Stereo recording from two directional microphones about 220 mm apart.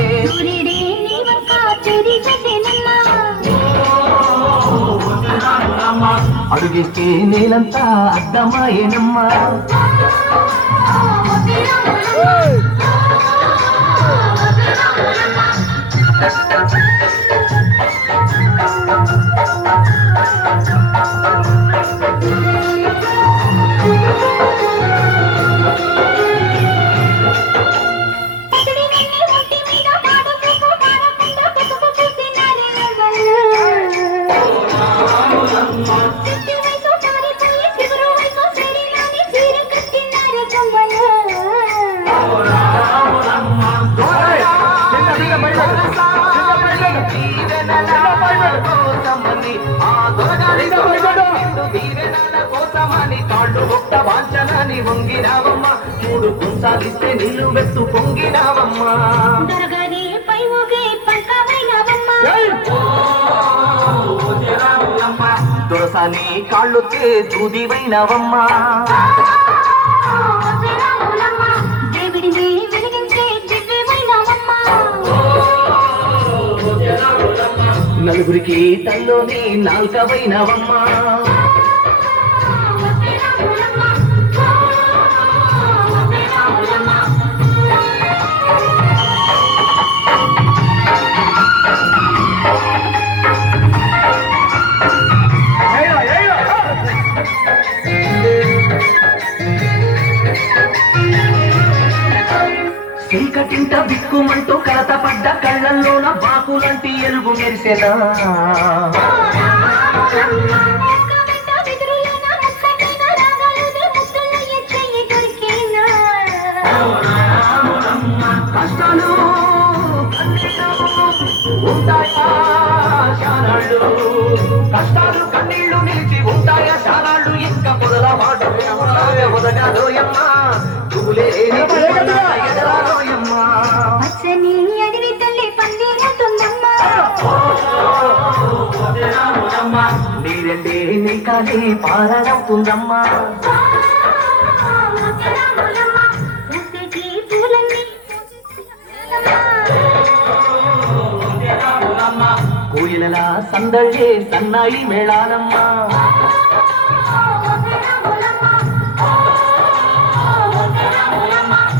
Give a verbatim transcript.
అడుగెక్కే నేలంతా అద్దమాయేనమ్మా వాంచనాన్ని వంగినావమ్మా మూడు కుంసాలిస్తే నీళ్లు వెత్తు పొంగినావమ్మా దొరసాని కాళ్ళుకే దూదివైనవమ్మా నలుగురికి తల్లోని నాల్కవైనవమ్మా చీకటింట బిక్కుమంటూ కలత పడ్డ కళ్ళల్లోన బాకులంటి ఎలుగు మెరిసెనా కష్టాలు ఉంటాయా శానాళ్ళు కష్టాలు కన్నీళ్లు నిలిచి ఉంటాయా శానాళ్ళు ఇంకా పొదల మాట ఒదగాదోయమ్మా పచ్చని అడవి తల్లి పందిరతుందమ్మా నీరండే నీ కాలి పారవుతుందమ్మా కోయిలలా సందళ్ళే సన్నాయి మేళాలమ్మా Mama.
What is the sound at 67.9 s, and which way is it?
Music, 10° right (ahead or behind).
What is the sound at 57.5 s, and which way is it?
Music, 35° right (ahead or behind).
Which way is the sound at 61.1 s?
35° right (ahead or behind).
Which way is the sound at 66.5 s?
20° right (ahead or behind).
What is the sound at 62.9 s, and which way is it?
Music, 20° right (ahead or behind).